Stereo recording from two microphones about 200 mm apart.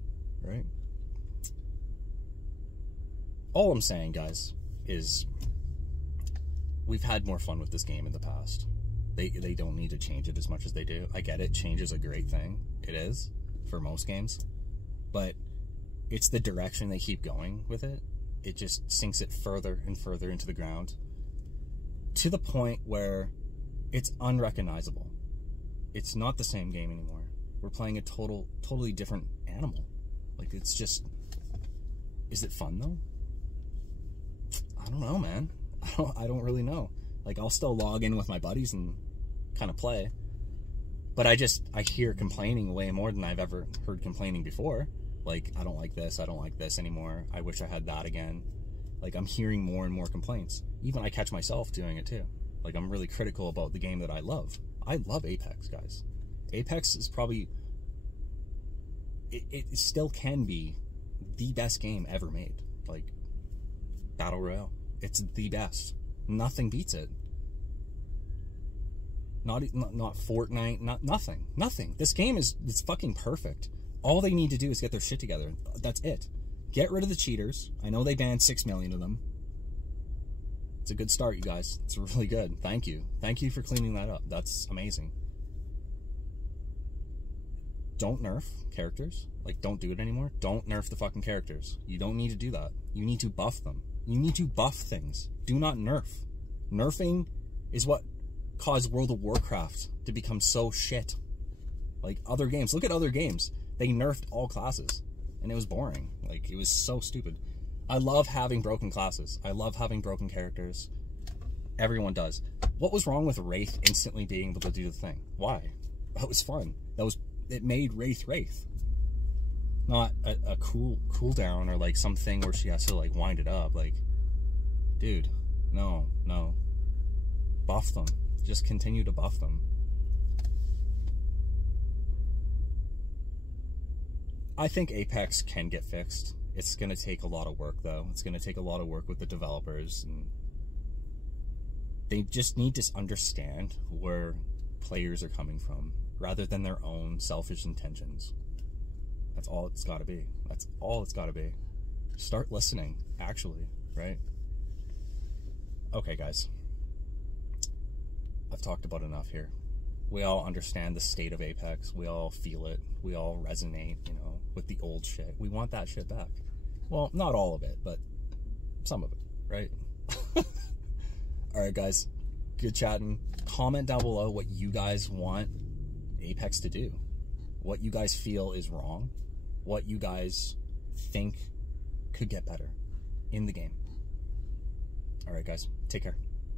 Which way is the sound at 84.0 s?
15° left (ahead or behind).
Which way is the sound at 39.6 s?
15° left (ahead or behind).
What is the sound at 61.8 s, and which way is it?
Speech, 15° left (ahead or behind).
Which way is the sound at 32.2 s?
15° left (ahead or behind).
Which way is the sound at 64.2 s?
15° left (ahead or behind).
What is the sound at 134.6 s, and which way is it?
Speech, 15° left (ahead or behind).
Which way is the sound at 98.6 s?
15° left (ahead or behind).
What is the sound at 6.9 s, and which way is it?
Speech, 15° left (ahead or behind).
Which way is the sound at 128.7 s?
15° left (ahead or behind).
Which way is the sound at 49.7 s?
15° left (ahead or behind).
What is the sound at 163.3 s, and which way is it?
Speech, 15° left (ahead or behind).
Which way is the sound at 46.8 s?
15° left (ahead or behind).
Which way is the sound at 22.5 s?
15° left (ahead or behind).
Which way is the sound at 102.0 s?
15° left (ahead or behind).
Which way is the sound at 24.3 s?
15° left (ahead or behind).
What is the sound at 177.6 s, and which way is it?
Speech, 15° left (ahead or behind).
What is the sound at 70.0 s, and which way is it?
Speech, 15° left (ahead or behind).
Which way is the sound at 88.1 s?
15° left (ahead or behind).